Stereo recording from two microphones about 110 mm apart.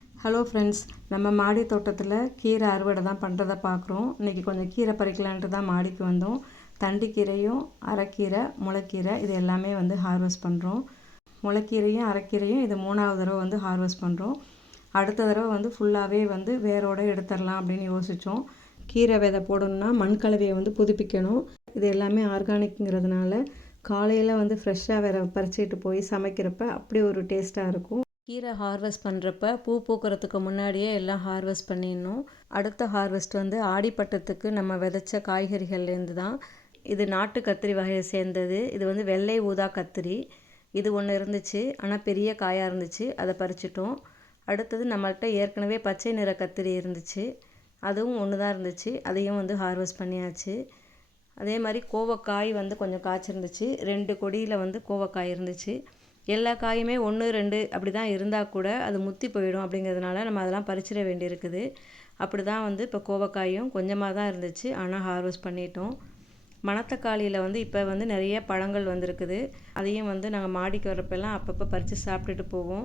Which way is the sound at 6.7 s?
25° left (ahead or behind).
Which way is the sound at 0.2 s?
30° left (ahead or behind).